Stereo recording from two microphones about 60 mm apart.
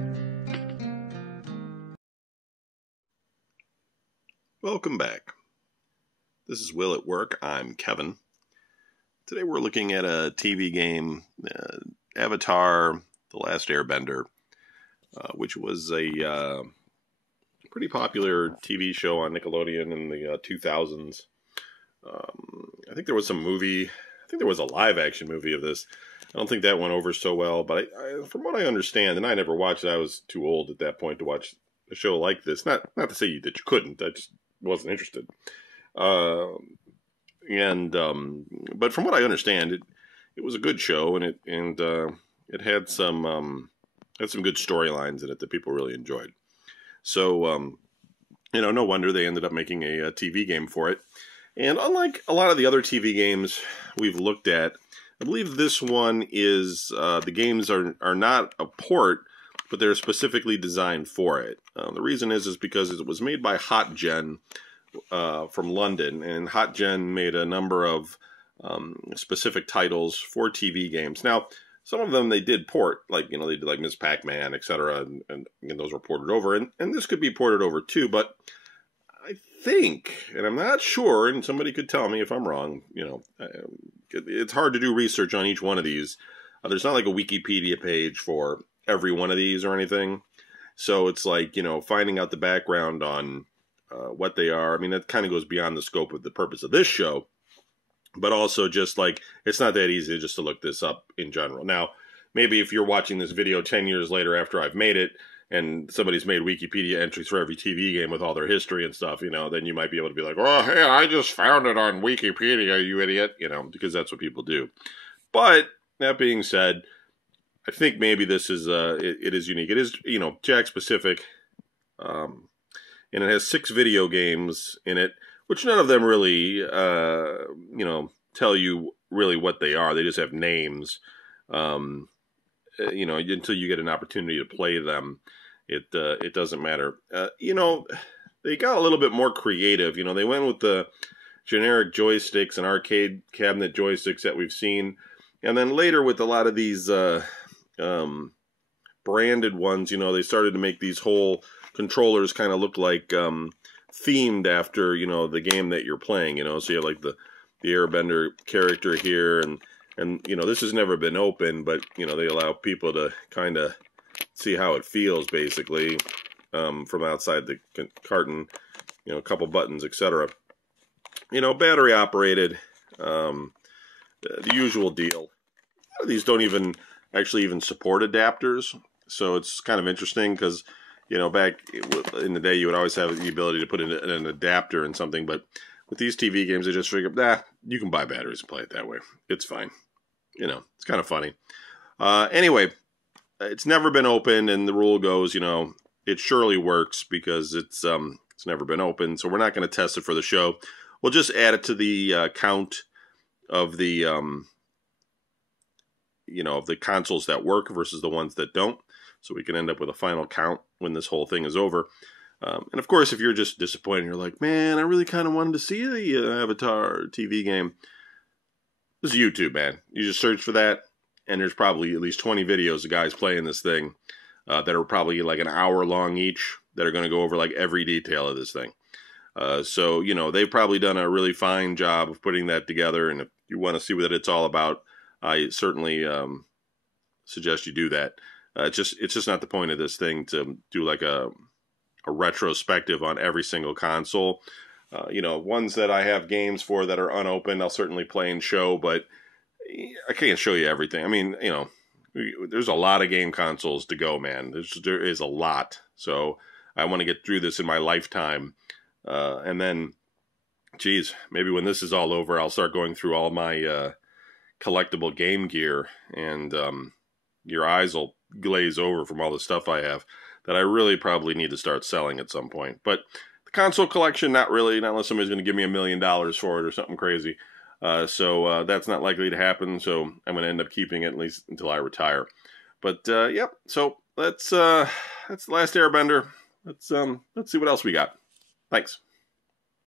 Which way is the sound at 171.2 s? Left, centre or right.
Left.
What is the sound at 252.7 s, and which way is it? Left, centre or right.
Speech, left.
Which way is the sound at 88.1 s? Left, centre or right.
Left.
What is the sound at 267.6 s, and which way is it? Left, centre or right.
Speech, centre.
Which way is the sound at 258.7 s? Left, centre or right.
Centre.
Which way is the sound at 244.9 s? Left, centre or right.
Centre.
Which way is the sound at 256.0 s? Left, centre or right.
Centre.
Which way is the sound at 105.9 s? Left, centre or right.
Centre.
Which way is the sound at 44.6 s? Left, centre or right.
Centre.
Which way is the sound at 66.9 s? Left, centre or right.
Centre.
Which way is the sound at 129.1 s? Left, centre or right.
Centre.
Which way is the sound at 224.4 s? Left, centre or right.
Left.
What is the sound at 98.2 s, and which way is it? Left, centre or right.
Speech, centre.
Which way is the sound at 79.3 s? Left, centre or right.
Left.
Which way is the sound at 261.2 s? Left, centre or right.
Left.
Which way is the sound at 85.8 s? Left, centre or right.
Centre.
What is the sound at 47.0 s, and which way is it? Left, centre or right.
Speech, centre.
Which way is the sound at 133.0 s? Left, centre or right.
Centre.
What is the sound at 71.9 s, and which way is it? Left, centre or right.
Speech, left.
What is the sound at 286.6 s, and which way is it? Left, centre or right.
Speech, left.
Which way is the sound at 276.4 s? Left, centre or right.
Left.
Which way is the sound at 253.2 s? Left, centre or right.
Centre.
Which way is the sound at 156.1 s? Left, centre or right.
Left.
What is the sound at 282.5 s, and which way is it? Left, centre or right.
Speech, centre.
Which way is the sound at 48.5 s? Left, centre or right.
Centre.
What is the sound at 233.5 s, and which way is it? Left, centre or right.
Speech, centre.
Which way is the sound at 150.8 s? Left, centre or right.
Centre.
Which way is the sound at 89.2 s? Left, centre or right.
Left.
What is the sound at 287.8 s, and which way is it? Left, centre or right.
Speech, left.